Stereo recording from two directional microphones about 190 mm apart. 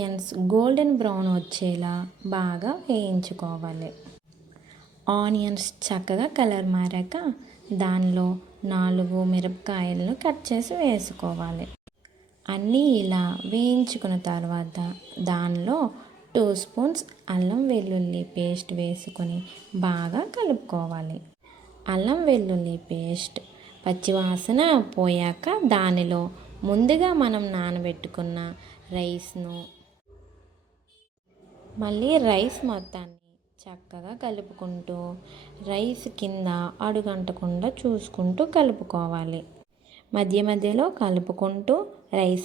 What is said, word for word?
Onions golden brown వచ్చేలా బాగా వేయించుకోవాలి. ఆనియన్స్ చక్కగా కలర్ మారాక దానిలో నాలుగు మిరపకాయలను కట్ చేసి వేసుకోవాలి. అన్నీ ఇలా వేయించుకున్న తర్వాత దానిలో టూ స్పూన్స్ అల్లం వెల్లుల్లి పేస్ట్ వేసుకొని బాగా కలుపుకోవాలి. అల్లం వెల్లుల్లి పేస్ట్ పచ్చివాసన పోయాక దానిలో ముందుగా మనం నానబెట్టుకున్న రైస్ను మళ్ళీ రైస్ మొత్తాన్ని చక్కగా కలుపుకుంటూ రైస్ కింద అడుగంటకుండా చూసుకుంటూ కలుపుకోవాలి. మధ్య మధ్యలో కలుపుకుంటూ రైస్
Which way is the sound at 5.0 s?
25° right (ahead or behind).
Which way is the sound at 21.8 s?
25° right (ahead or behind).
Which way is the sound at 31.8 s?
20° right (ahead or behind).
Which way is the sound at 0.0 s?
20° right (ahead or behind).